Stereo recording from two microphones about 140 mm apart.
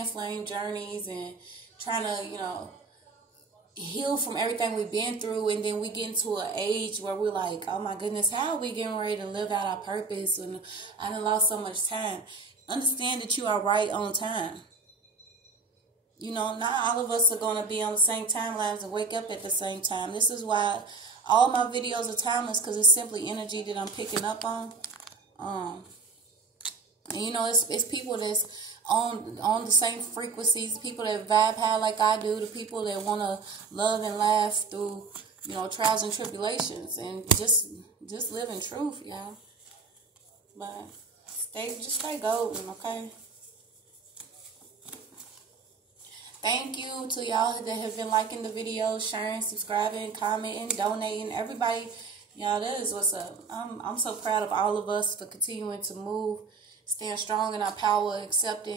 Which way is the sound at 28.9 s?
35° right (ahead or behind).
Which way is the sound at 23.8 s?
35° left (ahead or behind).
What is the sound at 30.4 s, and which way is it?
A woman's voice, 35° right (ahead or behind).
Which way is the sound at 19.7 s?
35° right (ahead or behind).